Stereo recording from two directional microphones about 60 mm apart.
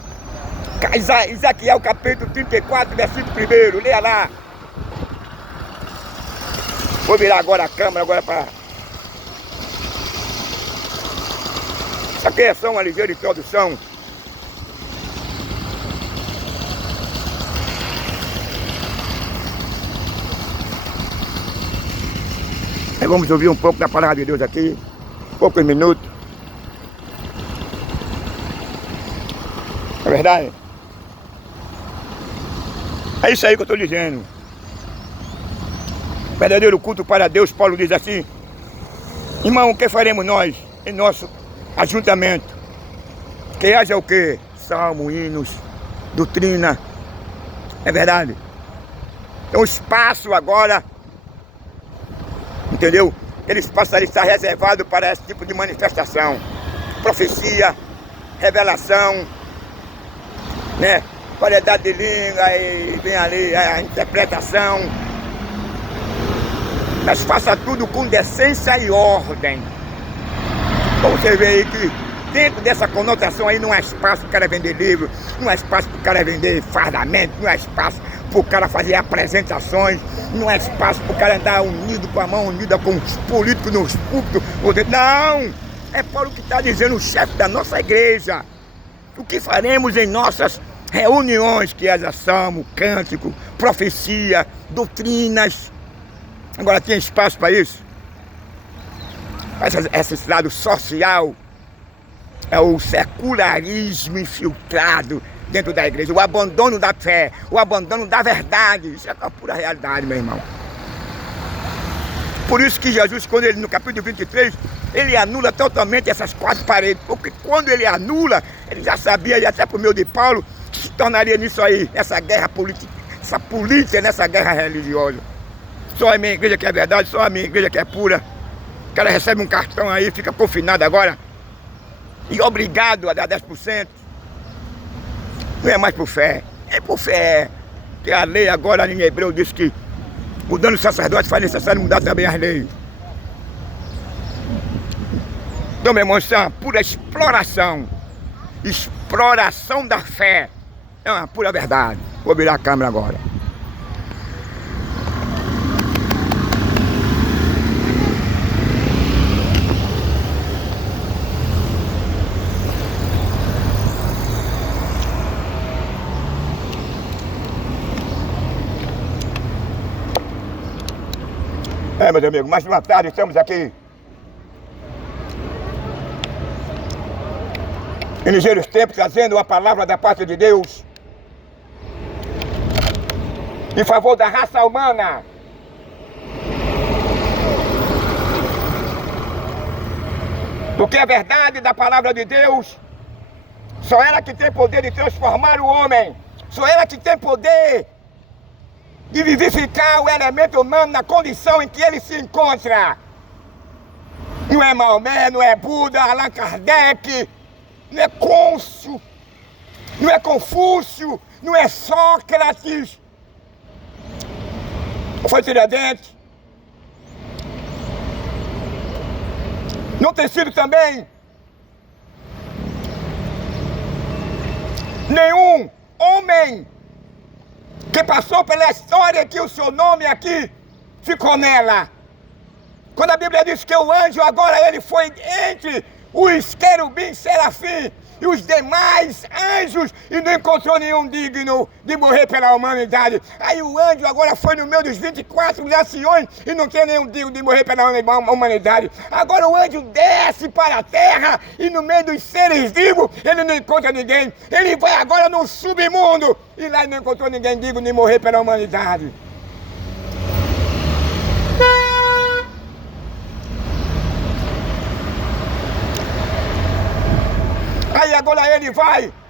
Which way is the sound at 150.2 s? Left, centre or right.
Centre.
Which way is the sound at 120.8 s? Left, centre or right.
Right.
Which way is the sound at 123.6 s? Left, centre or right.
Right.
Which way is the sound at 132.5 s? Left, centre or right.
Right.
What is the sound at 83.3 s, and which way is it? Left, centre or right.
Speech, right.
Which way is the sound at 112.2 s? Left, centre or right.
Centre.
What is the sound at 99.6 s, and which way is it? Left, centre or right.
A man's voice, right.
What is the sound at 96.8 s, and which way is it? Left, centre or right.
A man's voice, right.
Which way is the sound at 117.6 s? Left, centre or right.
Right.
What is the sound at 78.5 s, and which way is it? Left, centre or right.
Speech, right.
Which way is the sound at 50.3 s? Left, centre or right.
Right.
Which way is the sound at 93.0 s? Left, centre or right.
Right.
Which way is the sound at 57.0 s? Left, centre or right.
Right.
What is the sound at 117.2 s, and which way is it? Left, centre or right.
Speech, right.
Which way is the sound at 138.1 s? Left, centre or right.
Right.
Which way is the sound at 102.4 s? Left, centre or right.
Right.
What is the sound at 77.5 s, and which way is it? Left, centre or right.
Speech, right.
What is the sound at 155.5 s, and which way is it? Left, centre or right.
Vehicle, right.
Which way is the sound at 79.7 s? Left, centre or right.
Right.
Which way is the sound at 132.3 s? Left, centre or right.
Right.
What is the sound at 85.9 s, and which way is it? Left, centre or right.
Speech, right.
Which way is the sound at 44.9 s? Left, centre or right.
Right.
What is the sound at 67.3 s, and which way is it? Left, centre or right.
Speech, right.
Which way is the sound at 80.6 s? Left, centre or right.
Right.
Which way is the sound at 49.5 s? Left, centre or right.
Right.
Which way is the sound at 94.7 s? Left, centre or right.
Right.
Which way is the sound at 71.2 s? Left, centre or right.
Right.